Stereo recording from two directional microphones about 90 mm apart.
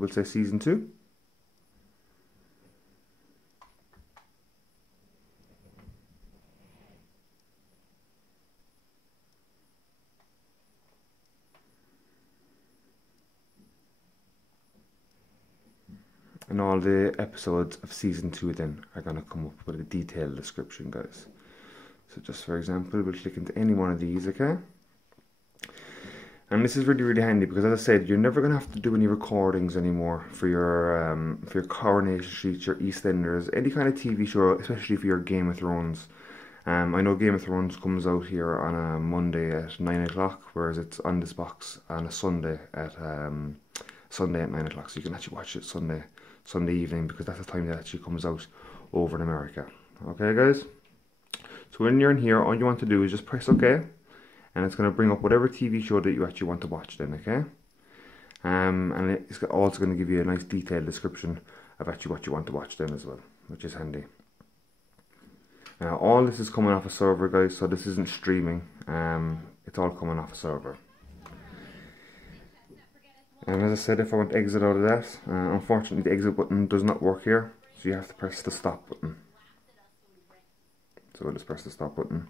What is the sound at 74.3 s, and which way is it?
Speech, 20° left (ahead or behind).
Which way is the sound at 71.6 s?
35° left (ahead or behind).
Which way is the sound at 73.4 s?
30° left (ahead or behind).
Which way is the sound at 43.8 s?
10° left (ahead or behind).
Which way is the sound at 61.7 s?
20° left (ahead or behind).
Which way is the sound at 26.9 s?
20° left (ahead or behind).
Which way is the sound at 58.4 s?
20° left (ahead or behind).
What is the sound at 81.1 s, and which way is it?
Speech, 30° left (ahead or behind).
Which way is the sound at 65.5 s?
20° left (ahead or behind).